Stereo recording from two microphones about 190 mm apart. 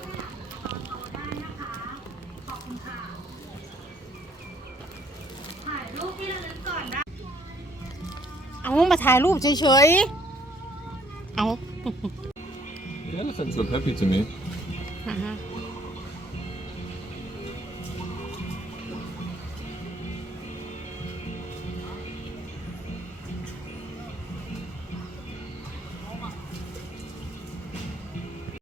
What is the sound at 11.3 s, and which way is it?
Music, centre (ahead or behind).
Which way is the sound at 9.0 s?
15° left (ahead or behind).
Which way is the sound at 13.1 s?
30° left (ahead or behind).